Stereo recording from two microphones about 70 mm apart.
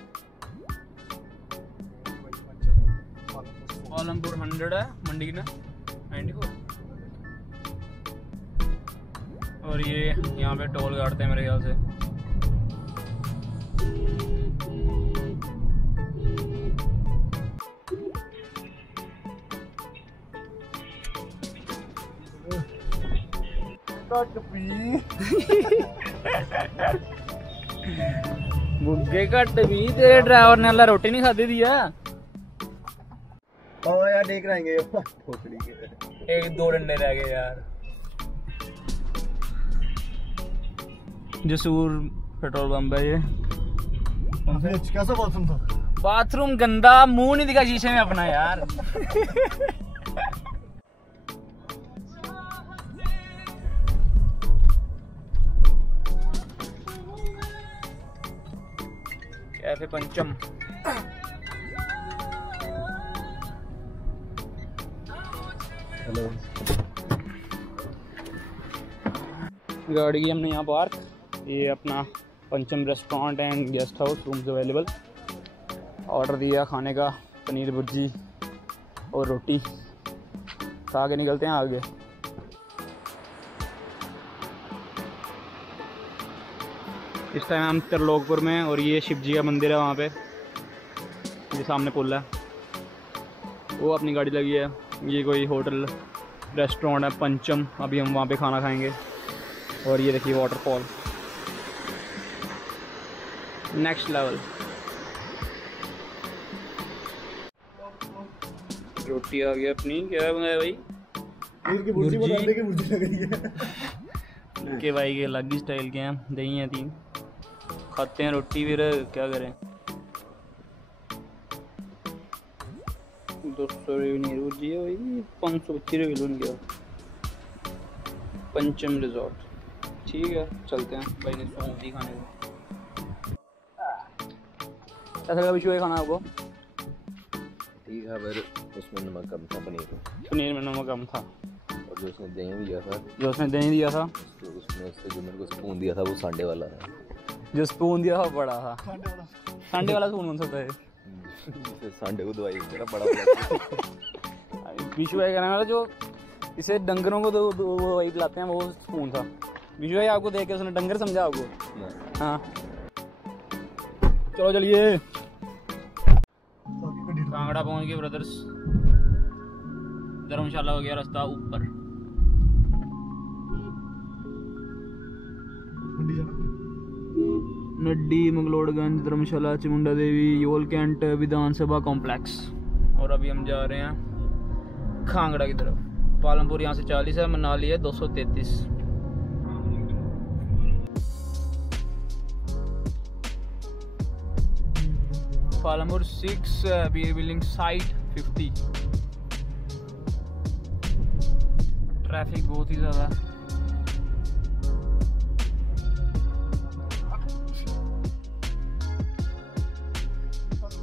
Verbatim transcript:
Palampur hundred है मंडी ना ninety four. और ये यहाँ पे टोल काटते हैं मेरे ख्याल से। बुग्गे घट भी तेरे ड्राइवर ने अल्लाह रोटी नहीं खादी दी है। हाँ यार देख रहेंगे एक दो डंडे रह गए यार। जसूर पेट्रोल पंप है ये। कैसा बाथरूम था? बाथरूम गंदा, मुंह नहीं दिखा शीशे में अपना यार। कैफे पंचम। हेलो। गाड़ी की हमने यहाँ पार्क, ये अपना पंचम restaurant and guest house, rooms available. Order दिया खाने का, पनीर भुर्जी और रोटी, खा के निकलते हैं आगे। इस टाइम हम त्रिलोकपुर में, और ये शिव जी का मंदिर है वहाँ पे, ये सामने पुल है। वो अपनी गाड़ी लगी है। ये कोई होटल रेस्टोरेंट है पंचम, अभी हम वहाँ पे खाना खाएंगे। और ये देखिए वाटरफॉल, नेक्स्ट लेवल। रोटी आ गई अपनी, क्या बनाया भाई? के भाई के अलग ही स्टाइल के हैं, दही है तीन, खाते हैं रोटी, फिर क्या करें। दो सौ रुपये नहीं रोजी है भाई, पाँच सौ पच्चीस रुपये लोन गया। पंचम रिजॉर्ट, ठीक है चलते हैं। भाई ने सौंफ दी खाने को। ऐसा लगा विशु खाना आपको? ठीक है, फिर उसमें नमक कम था, पनीर पनीर में नमक कम था। और जो उसने दही दिया था जो उसने दही दिया था तो उसमें उससे जो मेरे को स्पून दिया था वो सांडे वाला था। जो स्पून दिया था बड़ा था, सांडे वाला स्पून कौन सा है? सांडे को दवाई तेरा बड़ा विशु भाई कहने वाला जो इसे डंगरों को दो दवाई पिलाते हैं वो स्पून था। विशु भाई आपको देख के उसने डंगर समझा आपको? हाँ चलो चलिए। कांगड़ा पहुंच गए ब्रदर्स, धर्मशाला हो गया रास्ता ऊपर। नड्डी, मंगलोड़गंज, धर्मशाला, चामुंडा देवी, योल कैंट विधानसभा कॉम्प्लेक्स। और अभी हम जा रहे हैं कांगड़ा की तरफ। पालमपुर यहाँ से चालीस है, मनाली है दो सौ तैतीस। Palampur six, B building site fifty. Traffic बहुत ही ज़्यादा है।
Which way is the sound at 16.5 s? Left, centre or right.
Centre.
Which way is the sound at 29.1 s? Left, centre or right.
Centre.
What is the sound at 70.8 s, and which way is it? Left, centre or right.
Speech, centre.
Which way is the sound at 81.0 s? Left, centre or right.
Left.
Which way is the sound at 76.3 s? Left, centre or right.
Left.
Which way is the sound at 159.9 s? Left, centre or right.
Centre.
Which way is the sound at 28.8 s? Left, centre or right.
Left.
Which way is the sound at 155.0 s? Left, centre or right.
Left.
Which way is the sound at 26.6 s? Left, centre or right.
Centre.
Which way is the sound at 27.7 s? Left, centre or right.
Centre.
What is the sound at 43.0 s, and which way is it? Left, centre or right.
Music, left.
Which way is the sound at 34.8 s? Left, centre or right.
Centre.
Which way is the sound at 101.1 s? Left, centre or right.
Centre.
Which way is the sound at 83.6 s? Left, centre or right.
Centre.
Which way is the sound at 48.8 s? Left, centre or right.
Right.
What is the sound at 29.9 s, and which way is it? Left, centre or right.
Speech, left.